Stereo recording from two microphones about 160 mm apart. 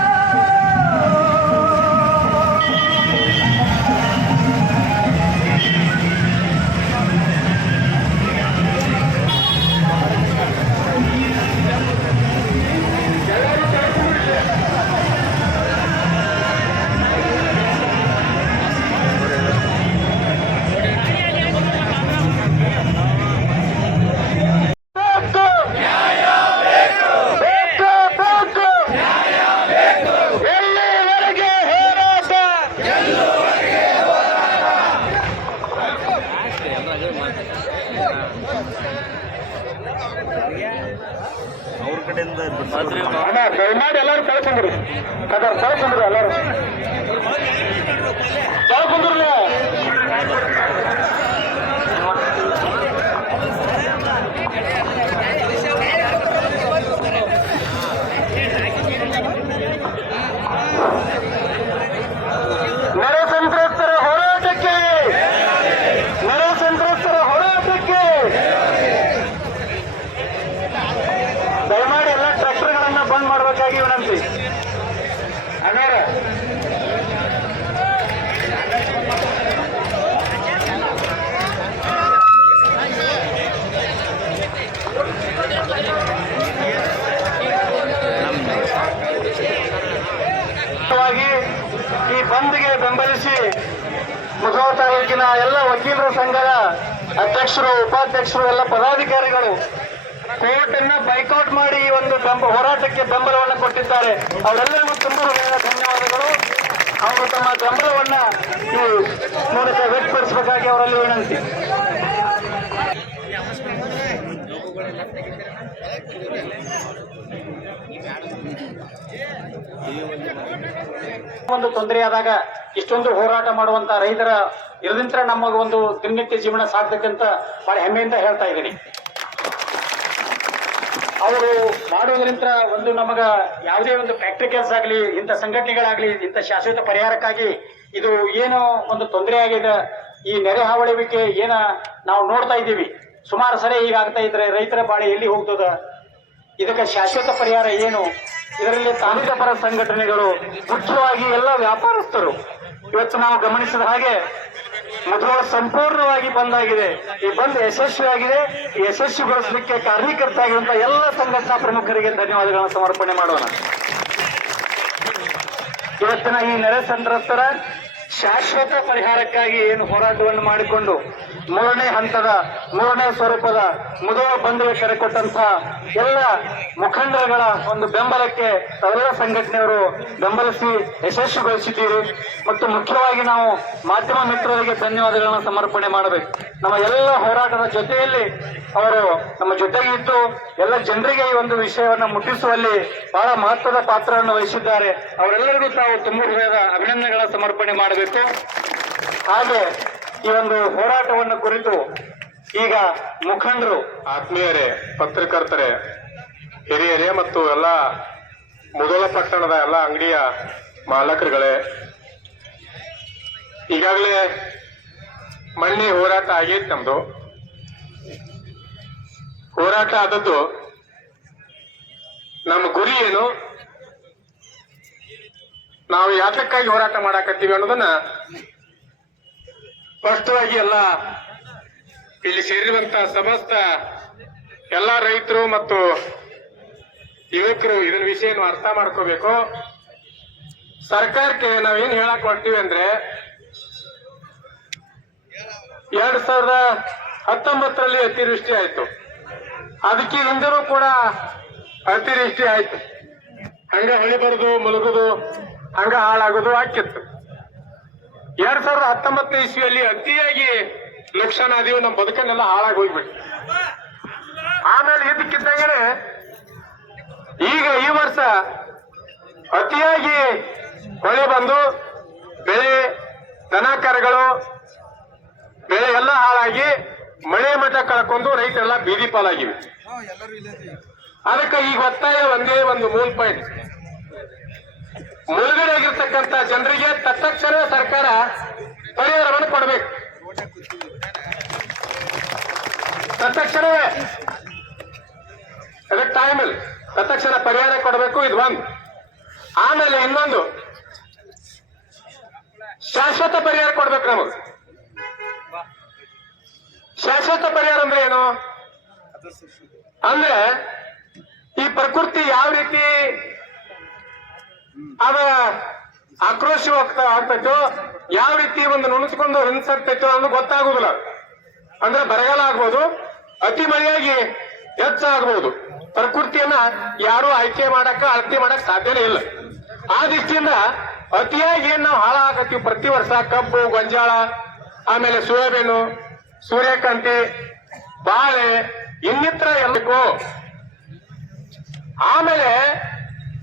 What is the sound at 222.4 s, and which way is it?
A man's voice, 40° left (ahead or behind).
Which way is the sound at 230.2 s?
55° left (ahead or behind).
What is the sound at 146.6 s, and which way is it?
A man's voice, 40° left (ahead or behind).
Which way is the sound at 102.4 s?
40° left (ahead or behind).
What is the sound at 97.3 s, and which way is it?
A man's voice, 30° left (ahead or behind).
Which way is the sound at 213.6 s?
45° left (ahead or behind).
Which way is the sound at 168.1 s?
75° left (ahead or behind).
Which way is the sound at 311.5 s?
40° left (ahead or behind).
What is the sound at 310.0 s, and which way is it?
A man's voice, 35° left (ahead or behind).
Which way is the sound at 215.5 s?
40° left (ahead or behind).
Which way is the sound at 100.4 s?
90° left.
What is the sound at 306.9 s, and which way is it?
A man's voice, 40° left (ahead or behind).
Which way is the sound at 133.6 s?
90° left.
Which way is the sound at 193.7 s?
20° left (ahead or behind).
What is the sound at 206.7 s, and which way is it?
A man's voice, 45° left (ahead or behind).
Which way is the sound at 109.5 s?
40° left (ahead or behind).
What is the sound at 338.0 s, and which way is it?
A man's voice, 30° left (ahead or behind).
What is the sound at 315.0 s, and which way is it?
A man's voice, 40° left (ahead or behind).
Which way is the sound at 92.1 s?
45° left (ahead or behind).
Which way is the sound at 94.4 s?
20° left (ahead or behind).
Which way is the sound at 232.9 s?
90° left.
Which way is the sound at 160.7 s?
40° left (ahead or behind).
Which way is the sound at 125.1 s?
15° left (ahead or behind).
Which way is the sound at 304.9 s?
90° left.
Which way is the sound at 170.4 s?
45° left (ahead or behind).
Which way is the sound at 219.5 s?
40° left (ahead or behind).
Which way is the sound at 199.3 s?
30° left (ahead or behind).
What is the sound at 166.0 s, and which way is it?
A man's voice, 5° right (ahead or behind).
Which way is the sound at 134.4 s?
50° left (ahead or behind).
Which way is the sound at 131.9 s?
65° right (ahead or behind).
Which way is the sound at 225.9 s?
30° left (ahead or behind).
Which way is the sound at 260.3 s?
90° left.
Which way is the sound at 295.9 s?
35° left (ahead or behind).